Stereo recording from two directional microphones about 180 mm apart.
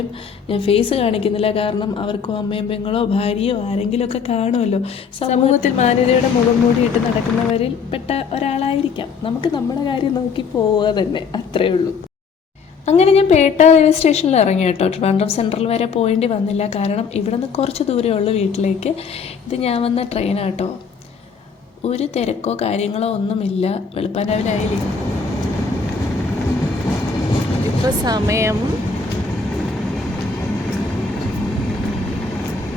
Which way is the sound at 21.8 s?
35° left (ahead or behind).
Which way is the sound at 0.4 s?
30° left (ahead or behind).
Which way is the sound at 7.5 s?
30° left (ahead or behind).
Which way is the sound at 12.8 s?
35° left (ahead or behind).